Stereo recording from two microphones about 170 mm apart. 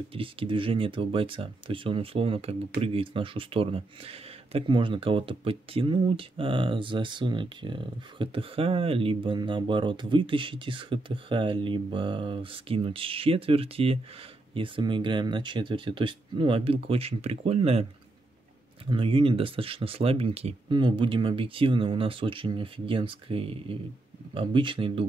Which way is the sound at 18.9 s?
30° right (ahead or behind).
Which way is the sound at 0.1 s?
30° right (ahead or behind).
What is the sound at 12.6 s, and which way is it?
Speech, 30° right (ahead or behind).